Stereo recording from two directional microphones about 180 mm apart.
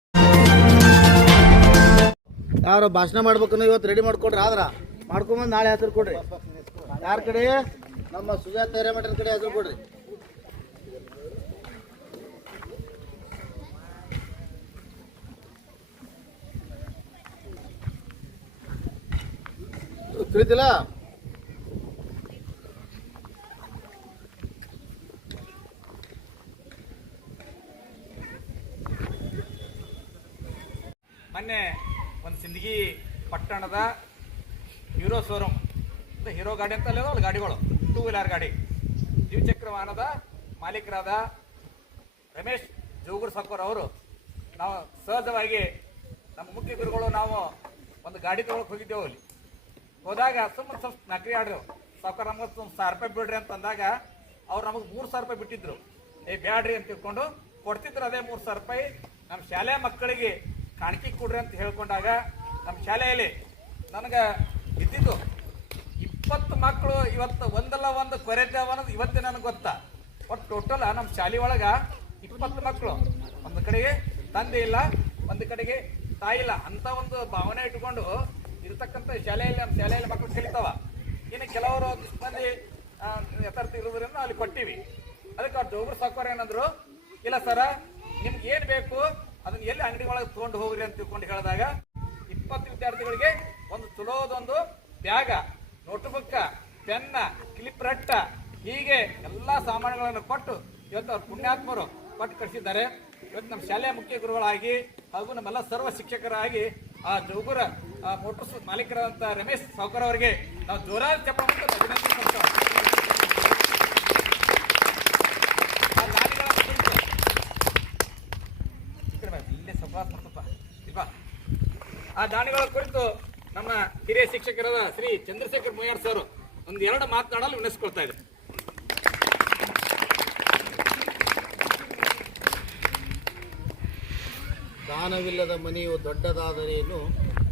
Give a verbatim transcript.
ಯಾರು ಭಾಷಣ ಮಾಡ್ಬೇಕನ್ನೋ ಇವತ್ತು ರೆಡಿ ಮಾಡ್ಕೊಡ್ರಿ. ಆದ್ರ ಮಾಡ್ಕೊಂಬಂದು ನಾಳೆ ಹೆಸರು ಕೊಡ್ರಿ. ಯಾರ ಕಡೆ? ನಮ್ಮ ಸುಜಾತ ಹಿರೇಮಠನ ಕಡೆ ಹೆಸರು ಕೊಡ್ರಿ. ತಿಳಿತಿಲ್ಲ? ಮೊನ್ನೆ ಒಂದು ಸಿಂದಗಿ ಪಟ್ಟಣದ ಹೀರೋ ಶೋರೂಮ್ ಅಂದರೆ ಹೀರೋ ಗಾಡಿ ಅಂತ ಅಲ್ಲ ಅಲ್ಲಿ ಗಾಡಿಗಳು, ಟೂ ವೀಲರ್ ಗಾಡಿ ದ್ವಿಚಕ್ರ ವಾಹನದ ಮಾಲೀಕರಾದ ರಮೇಶ್ ಜೋಗೂರ್ ಸಾಕೋರ್ ಅವರು ನಾವು ಸಹಜವಾಗಿ ನಮ್ಮ ಮುಖ್ಯ ಗುರುಗಳು ನಾವು ಒಂದು ಗಾಡಿ ತೊಗೊಳಕ್ಕೆ ಹೋಗಿದ್ದೆವು. ಅಲ್ಲಿ ಹೋದಾಗ ಸುಮ್ಮನೆ ಸ್ವಲ್ಪ ನಕಲಿ ಆಡ್ರು. ಸಾಕೋರ್ ನಮ್ಗೆ ಒಂದು ಸಾವಿರ ರೂಪಾಯಿ ಬಿಡ್ರಿ ಅಂತಂದಾಗ ಅವ್ರು ನಮಗೆ ಮೂರು ಸಾವಿರ ರೂಪಾಯಿ ಬಿಟ್ಟಿದ್ರು. ಏ ಬ್ಯಾಡ್ರಿ ಅಂತ ತಿಳ್ಕೊಂಡು ಕೊಡ್ತಿದ್ರು. ಅದೇ ಮೂರು ಸಾವಿರ ರೂಪಾಯಿ ನಮ್ಮ ಶಾಲೆಯ ಮಕ್ಕಳಿಗೆ ಕಾಣಿಕೆ ಕೊಡ್ರಿ ಅಂತ ಹೇಳ್ಕೊಂಡಾಗ ನಮ್ಮ ಶಾಲೆಯಲ್ಲಿ ನನಗೆ ಇದ್ದಿದ್ದು ಇಪ್ಪತ್ತು ಮಕ್ಕಳು ಇವತ್ತು ಒಂದಲ್ಲ ಒಂದು ಕೊರತೆ ಅನ್ನೋದು ಇವತ್ತೇ ನನಗೆ ಗೊತ್ತಾ. ಒಟ್ಟು ಟೋಟಲ್ ನಮ್ಮ ಶಾಲೆ ಒಳಗೆ ಇಪ್ಪತ್ತು ಮಕ್ಕಳು, ಒಂದು ಕಡೆಗೆ ತಂದೆ ಇಲ್ಲ, ಒಂದು ಕಡೆಗೆ ತಾಯಿ ಇಲ್ಲ ಅಂತ ಒಂದು ಭಾವನೆ ಇಟ್ಕೊಂಡು ಇರತಕ್ಕಂಥ ಶಾಲೆಯಲ್ಲಿ ನಮ್ಮ ಶಾಲೆಯಲ್ಲಿ ಮಕ್ಕಳು ಕಲಿತಾವ. ಇನ್ನು ಕೆಲವರು ಮಂದಿ ಯಥಾರ್ಥ ಇರೋದ್ರಿಂದ ಅಲ್ಲಿ ಕೊಟ್ಟಿವಿ. ಅದಕ್ಕೆ ಅವ್ರು ಜೋಗೂರ್ ಸಾಕೋರ್ ಏನಂದ್ರು, ಇಲ್ಲ ಸರ ನಿಮ್ಗೆ ಏನು ಬೇಕು ಅದನ್ನ ಎಲ್ಲಿ ಅಂಗಡಿ ಒಳಗೆ ತೊಗೊಂಡು ಹೋಗ್ರಿ ಅಂತ ತಿಳ್ಕೊಂಡು ಹೇಳಿದಾಗ ಇಪ್ಪತ್ತು ವಿದ್ಯಾರ್ಥಿಗಳಿಗೆ ಒಂದು ಚಲೋದೊಂದು ಬ್ಯಾಗ, ನೋಟ್ಬುಕ್ಕ, ಪೆನ್ನ, ಕ್ಲಿಪ್ ರಟ್ಟ ಹೀಗೆ ಎಲ್ಲ ಸಾಮಾನುಗಳನ್ನು ಕೊಟ್ಟು ಇವತ್ತು ಅವ್ರ ಪುಣ್ಯಾತ್ಮರು ಕೊಟ್ಟು ಕಳಿಸಿದ್ದಾರೆ. ಇವತ್ತು ನಮ್ಮ ಶಾಲೆಯ ಮುಖ್ಯ ಗುರುಗಳಾಗಿ ಹಾಗೂ ನಮ್ಮೆಲ್ಲ ಸರ್ವ ಶಿಕ್ಷಕರಾಗಿ ಆ ಜೋಗೂರ ಮೋಟರ್ಸ್ ಮಾಲೀಕರಾದಂಥ ರಮೇಶ್ ಸಾಕೋರ್ ಅವರಿಗೆ ನಾವು ಜೋರಾದ ಚಪ್ಪಾಳೆ ಮತ್ತು ಅಭಿನಂದನೆ. ಆ ದಾನಿಗಳ ಕುರಿತು ನಮ್ಮ ಹಿರಿಯ ಶಿಕ್ಷಕರಾದ ಶ್ರೀ ಚಂದ್ರಶೇಖರ್ ಮೊಯ್ಯಾರ್ ಸರ್ ಒಂದು ಎರಡು ಮಾತನಾಡಲು ವಿನಿಸ್ಕೊಳ್ತಾ ಇದೆ. ದಾನವಿಲ್ಲದ ಮನೆಯು ದೊಡ್ಡದಾದರೇನು,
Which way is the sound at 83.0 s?
15° left (ahead or behind).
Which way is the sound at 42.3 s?
15° left (ahead or behind).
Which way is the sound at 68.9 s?
15° left (ahead or behind).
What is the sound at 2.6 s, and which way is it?
Speech, 35° right (ahead or behind).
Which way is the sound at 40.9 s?
Centre (ahead or behind).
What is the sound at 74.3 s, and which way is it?
A man's voice, 15° left (ahead or behind).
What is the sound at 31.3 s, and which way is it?
Speech, 20° left (ahead or behind).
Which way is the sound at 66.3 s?
15° left (ahead or behind).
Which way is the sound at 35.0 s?
20° left (ahead or behind).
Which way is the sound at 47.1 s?
15° left (ahead or behind).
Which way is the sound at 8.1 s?
25° left (ahead or behind).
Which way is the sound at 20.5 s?
5° right (ahead or behind).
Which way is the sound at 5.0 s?
10° right (ahead or behind).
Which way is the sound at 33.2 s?
15° left (ahead or behind).